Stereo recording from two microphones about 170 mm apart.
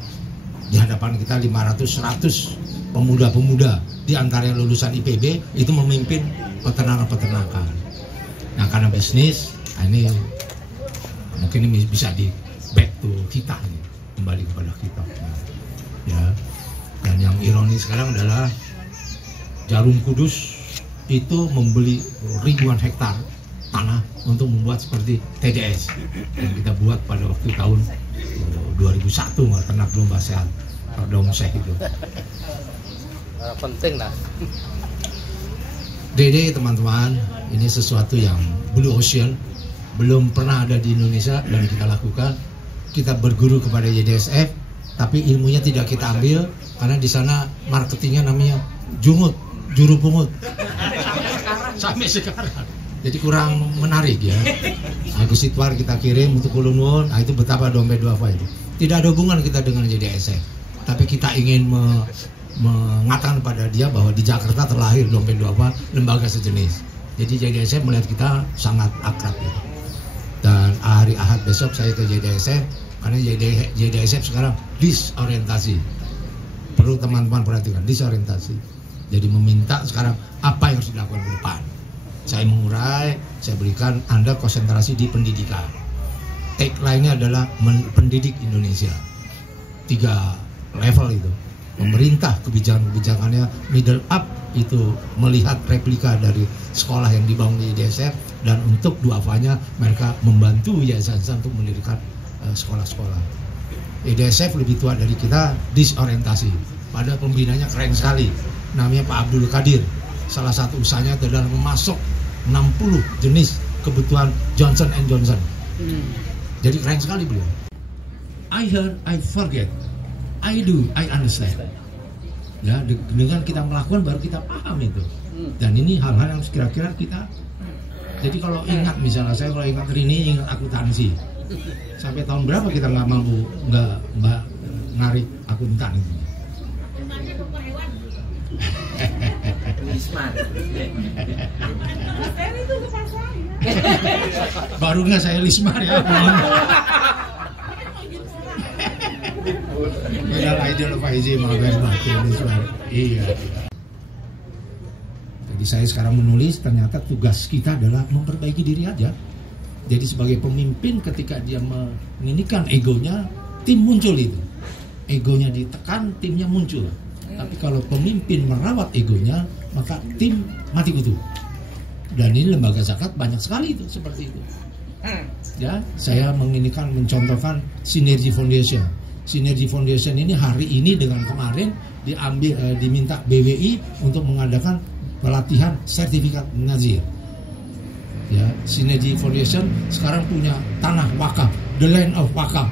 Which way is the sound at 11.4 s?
5° right (ahead or behind).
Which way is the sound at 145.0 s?
50° left (ahead or behind).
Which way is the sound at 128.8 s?
50° left (ahead or behind).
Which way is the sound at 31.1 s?
5° right (ahead or behind).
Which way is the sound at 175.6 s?
50° left (ahead or behind).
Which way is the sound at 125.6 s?
50° left (ahead or behind).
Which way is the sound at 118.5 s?
50° left (ahead or behind).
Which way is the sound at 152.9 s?
50° left (ahead or behind).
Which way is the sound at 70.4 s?
5° right (ahead or behind).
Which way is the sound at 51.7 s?
5° right (ahead or behind).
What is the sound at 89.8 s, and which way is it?
Speech, 5° right (ahead or behind).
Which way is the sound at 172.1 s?
50° left (ahead or behind).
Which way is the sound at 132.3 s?
50° left (ahead or behind).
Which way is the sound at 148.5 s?
50° left (ahead or behind).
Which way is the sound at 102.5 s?
10° right (ahead or behind).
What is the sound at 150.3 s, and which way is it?
Speech, 50° left (ahead or behind).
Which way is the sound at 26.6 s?
5° right (ahead or behind).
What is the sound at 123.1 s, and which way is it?
Speech, 50° left (ahead or behind).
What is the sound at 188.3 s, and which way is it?
A man's voice, 50° left (ahead or behind).